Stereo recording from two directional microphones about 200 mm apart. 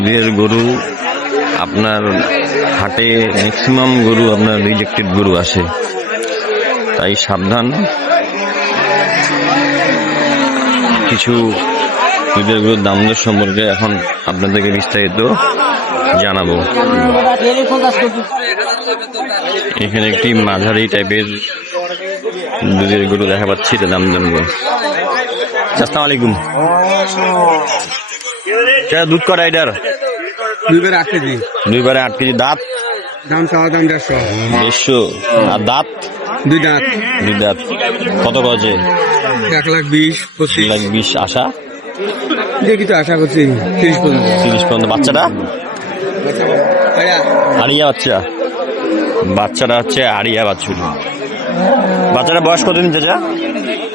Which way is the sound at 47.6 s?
25° right (ahead or behind).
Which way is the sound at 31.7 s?
10° right (ahead or behind).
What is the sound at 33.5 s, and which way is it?
Speech, 55° right (ahead or behind).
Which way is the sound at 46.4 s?
55° right (ahead or behind).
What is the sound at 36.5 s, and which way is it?
A man's voice, 60° right (ahead or behind).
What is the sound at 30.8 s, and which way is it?
Speech, 60° right (ahead or behind).